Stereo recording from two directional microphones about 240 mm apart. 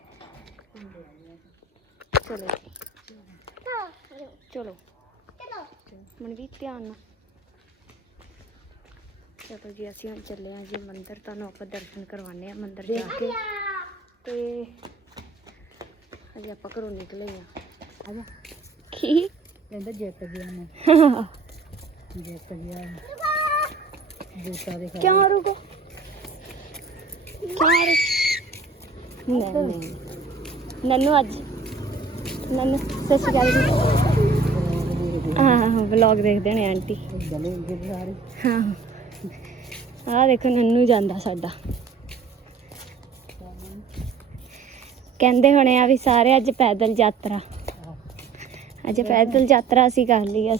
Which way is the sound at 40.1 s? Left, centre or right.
Right.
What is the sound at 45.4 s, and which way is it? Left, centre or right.
A woman's voice, right.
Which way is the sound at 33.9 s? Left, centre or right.
Right.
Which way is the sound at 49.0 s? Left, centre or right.
Right.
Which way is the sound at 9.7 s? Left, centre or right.
Centre.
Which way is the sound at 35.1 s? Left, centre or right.
Right.